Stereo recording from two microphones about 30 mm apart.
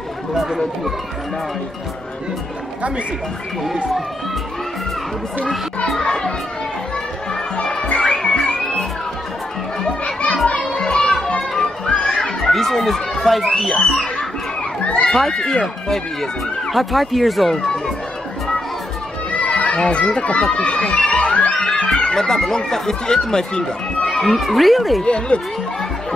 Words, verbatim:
Come ici. This one is five years. Five years? Five years old. Five, five years old. Madam, long time, it ate my finger. Really? Yeah, look.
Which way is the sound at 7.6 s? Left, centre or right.
Left.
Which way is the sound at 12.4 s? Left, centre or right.
Centre.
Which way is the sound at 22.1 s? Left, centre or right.
Centre.